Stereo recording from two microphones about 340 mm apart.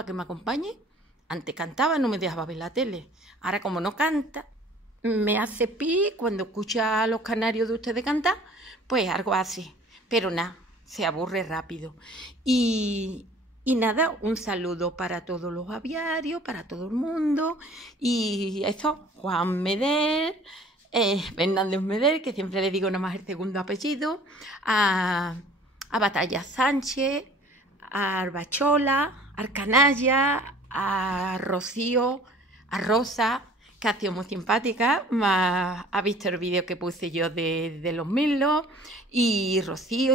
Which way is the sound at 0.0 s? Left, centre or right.
Centre.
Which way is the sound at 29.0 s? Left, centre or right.
Right.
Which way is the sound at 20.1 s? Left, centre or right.
Centre.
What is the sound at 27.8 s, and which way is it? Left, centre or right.
A woman's voice, centre.